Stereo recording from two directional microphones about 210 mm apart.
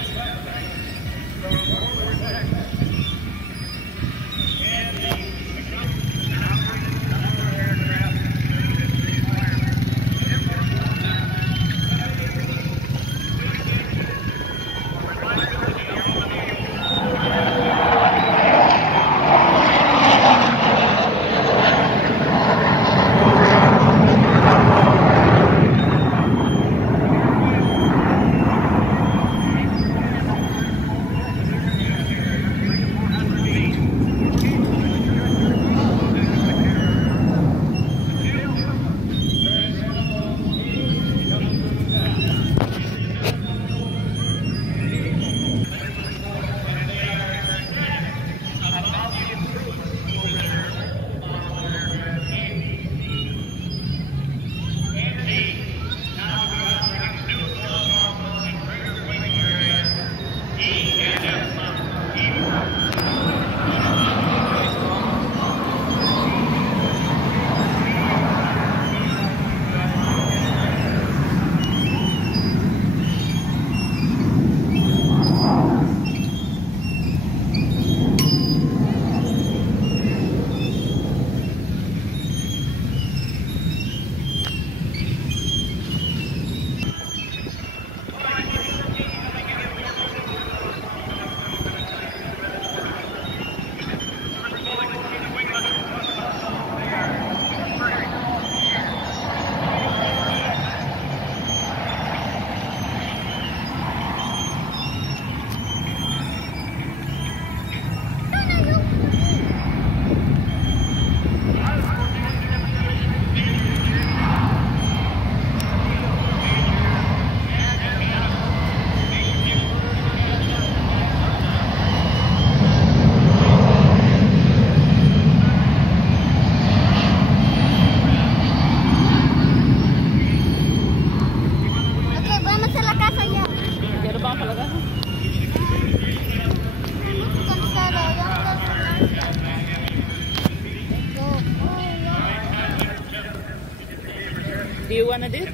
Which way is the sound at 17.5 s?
25° left (ahead or behind).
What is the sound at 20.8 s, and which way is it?
Vehicle, 30° left (ahead or behind).